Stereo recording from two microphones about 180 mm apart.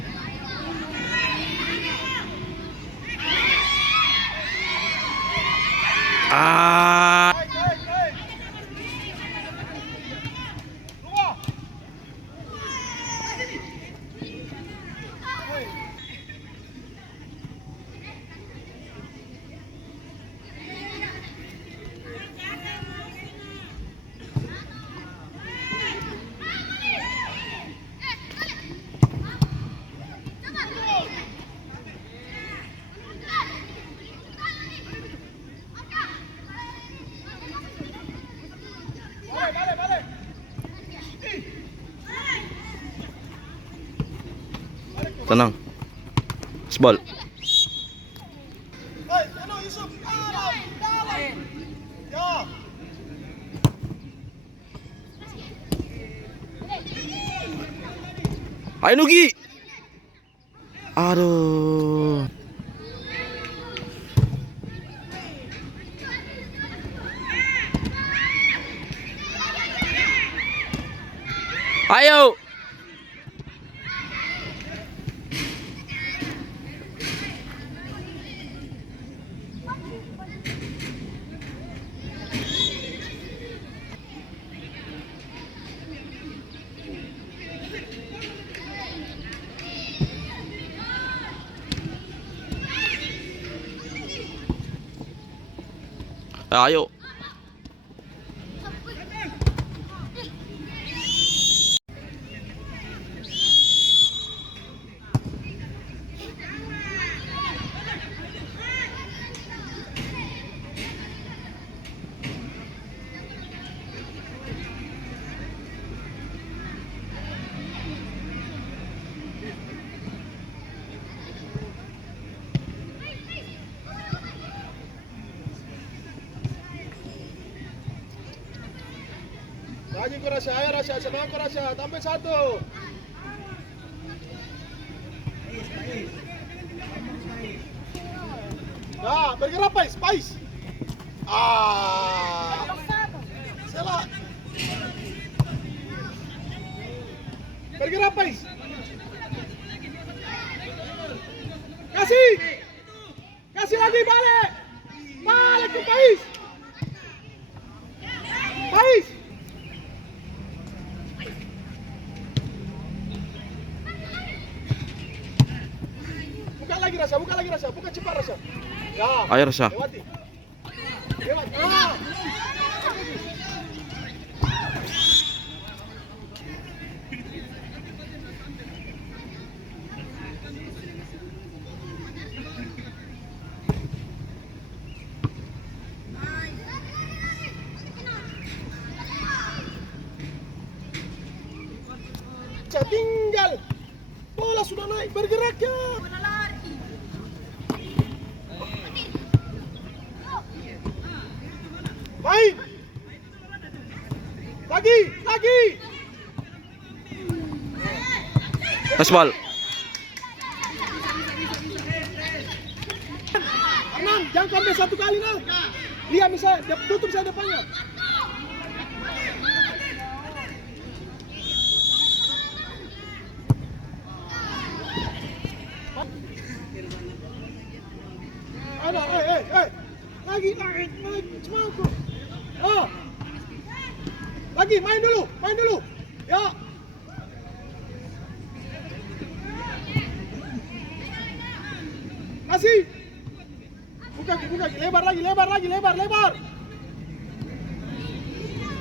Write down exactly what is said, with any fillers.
아. Tenang. Sebal. Ayo Nugi. Aduh. Ayo. Ayo. Lagi ko Rasya, ayo Rasya, senang ko Rasya, tambah satu. Nah, bergerak Pais, Pais. Ah, salah. Bergerak Pais. Kasih, kasih lagi balik, balik ke Pais. Pais. Lagi Rasya, buka lagi Rasya, buka cepat Rasya. Ya. Ayo Rasya. Lewati. Lewati. Ah. Tinggal. Bola sudah naik, bergerak ya. Main. Lagi, lagi. Asbal. Anan, jangan sampai satu kali nah. Lihat misalnya, dia tutup saya depannya. Ada, eh, eh, eh. Lagi, lagi, lagi, cuma Oh. Lagi main dulu, main dulu. Ya. Kasih. Buka, buka, lebar lagi, lebar lagi, lebar, lebar.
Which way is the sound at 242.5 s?
75° left (ahead or behind).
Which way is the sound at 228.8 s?
55° left (ahead or behind).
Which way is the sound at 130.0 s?
60° left (ahead or behind).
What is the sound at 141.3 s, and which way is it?
Groan, 45° left (ahead or behind).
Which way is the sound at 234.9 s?
35° left (ahead or behind).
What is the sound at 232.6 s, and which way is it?
Speech, 75° left (ahead or behind).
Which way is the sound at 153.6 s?
70° left (ahead or behind).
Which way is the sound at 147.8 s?
60° left (ahead or behind).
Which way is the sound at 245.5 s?
55° left (ahead or behind).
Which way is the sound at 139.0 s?
35° left (ahead or behind).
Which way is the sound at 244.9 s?
35° left (ahead or behind).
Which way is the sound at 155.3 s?
70° left (ahead or behind).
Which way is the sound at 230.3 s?
60° left (ahead or behind).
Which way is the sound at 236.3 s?
70° left (ahead or behind).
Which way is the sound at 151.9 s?
70° left (ahead or behind).